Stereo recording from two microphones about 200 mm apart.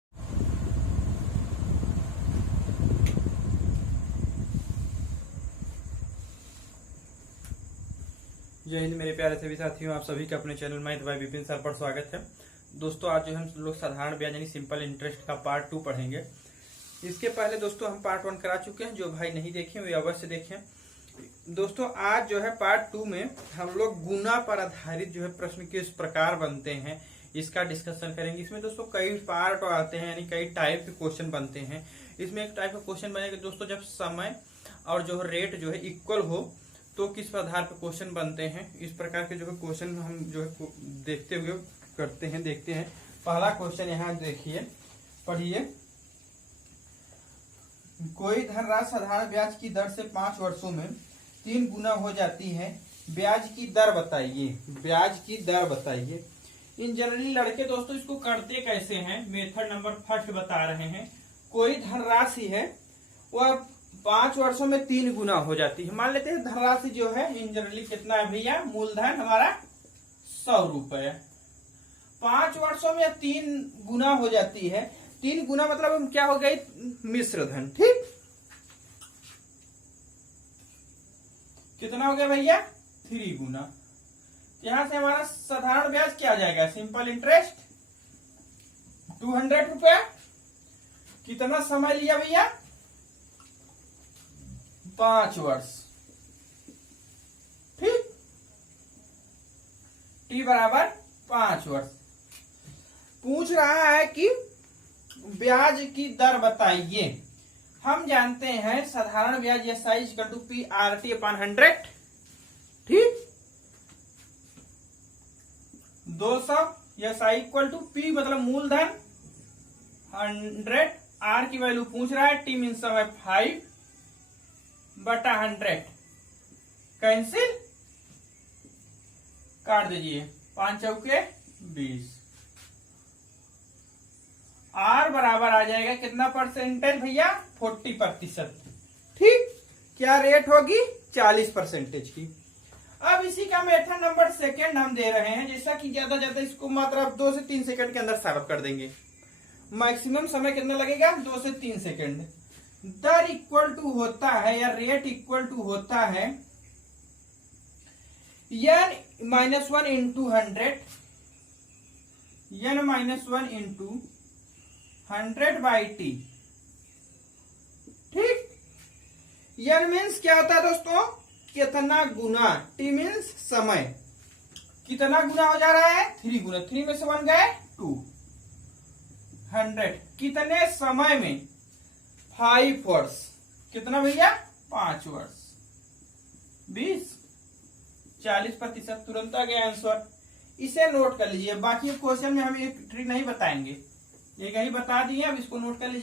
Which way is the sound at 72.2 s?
30° left (ahead or behind).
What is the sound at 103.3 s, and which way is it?
Speech, 20° left (ahead or behind).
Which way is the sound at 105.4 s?
25° left (ahead or behind).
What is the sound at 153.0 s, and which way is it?
A woman's voice, 20° left (ahead or behind).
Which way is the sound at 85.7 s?
20° left (ahead or behind).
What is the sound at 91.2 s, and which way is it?
Speech, 20° left (ahead or behind).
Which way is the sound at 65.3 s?
10° left (ahead or behind).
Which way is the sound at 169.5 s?
35° left (ahead or behind).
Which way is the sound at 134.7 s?
15° left (ahead or behind).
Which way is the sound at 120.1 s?
5° left (ahead or behind).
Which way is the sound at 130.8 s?
15° left (ahead or behind).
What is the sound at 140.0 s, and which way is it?
A woman's voice, 10° left (ahead or behind).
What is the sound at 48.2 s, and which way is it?
Speech, 20° left (ahead or behind).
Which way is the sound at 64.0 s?
25° left (ahead or behind).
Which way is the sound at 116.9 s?
15° left (ahead or behind).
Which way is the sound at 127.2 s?
10° left (ahead or behind).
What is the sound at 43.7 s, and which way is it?
Speech, 10° left (ahead or behind).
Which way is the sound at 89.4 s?
35° left (ahead or behind).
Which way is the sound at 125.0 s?
5° left (ahead or behind).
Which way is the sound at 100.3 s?
15° left (ahead or behind).